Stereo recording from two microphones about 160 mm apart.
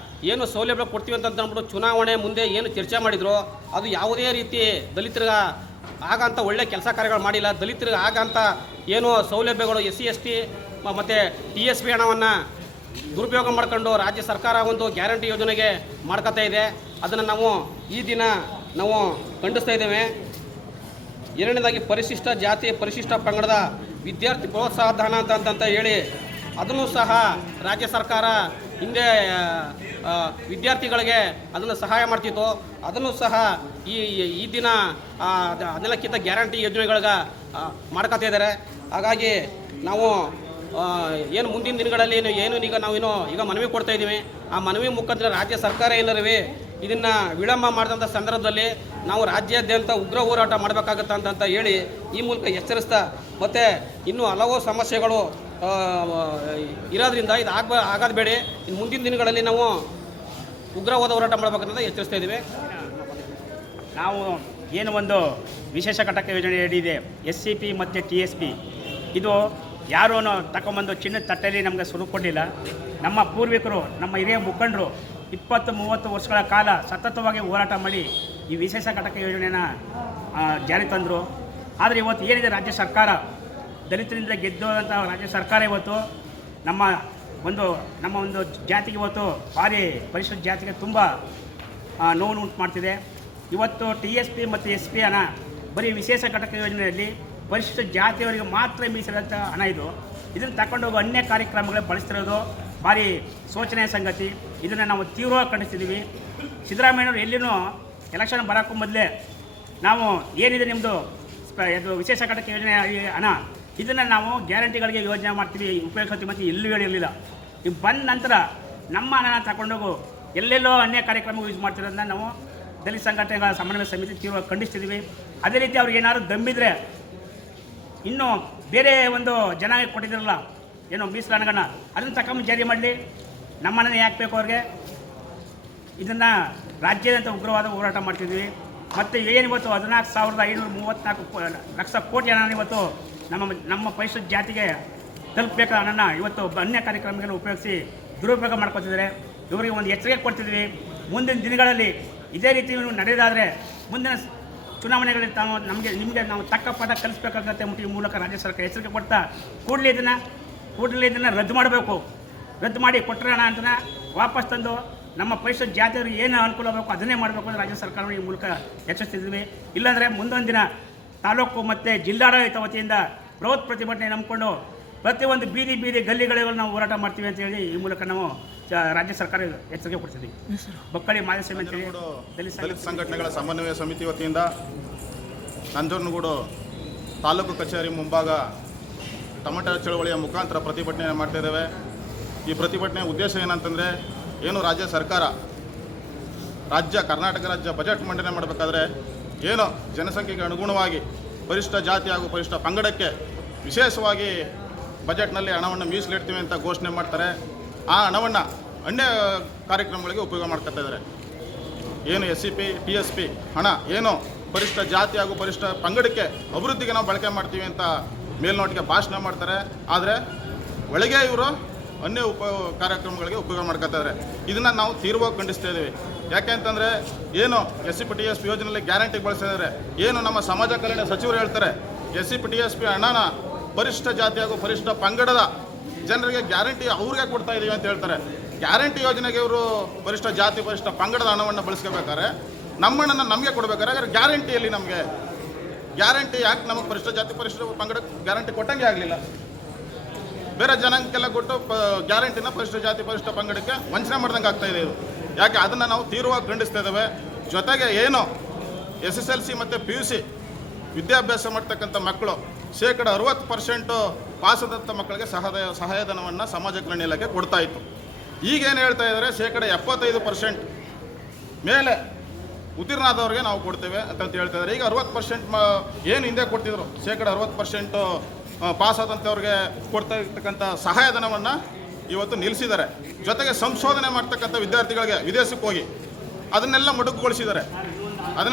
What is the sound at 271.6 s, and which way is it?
A man's voice, centre (ahead or behind).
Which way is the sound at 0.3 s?
Centre (ahead or behind).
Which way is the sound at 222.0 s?
Centre (ahead or behind).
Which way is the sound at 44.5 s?
Centre (ahead or behind).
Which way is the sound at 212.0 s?
Centre (ahead or behind).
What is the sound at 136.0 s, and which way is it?
A man's voice, 15° left (ahead or behind).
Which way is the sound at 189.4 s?
5° right (ahead or behind).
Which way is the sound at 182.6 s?
5° right (ahead or behind).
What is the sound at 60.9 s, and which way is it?
A man's voice, centre (ahead or behind).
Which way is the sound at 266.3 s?
Centre (ahead or behind).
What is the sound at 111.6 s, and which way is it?
A man's voice, 15° left (ahead or behind).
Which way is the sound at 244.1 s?
Centre (ahead or behind).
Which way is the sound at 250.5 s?
Centre (ahead or behind).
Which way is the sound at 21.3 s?
5° left (ahead or behind).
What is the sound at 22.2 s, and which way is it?
A man's voice, 5° left (ahead or behind).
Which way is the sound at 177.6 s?
15° left (ahead or behind).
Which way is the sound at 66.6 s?
Centre (ahead or behind).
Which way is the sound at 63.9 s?
Centre (ahead or behind).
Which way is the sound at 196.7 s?
5° right (ahead or behind).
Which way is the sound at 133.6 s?
15° left (ahead or behind).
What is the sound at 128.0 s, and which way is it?
A man's voice, 20° left (ahead or behind).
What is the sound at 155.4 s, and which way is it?
A man's voice, 15° left (ahead or behind).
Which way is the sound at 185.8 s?
Centre (ahead or behind).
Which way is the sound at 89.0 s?
15° left (ahead or behind).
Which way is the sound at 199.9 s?
Centre (ahead or behind).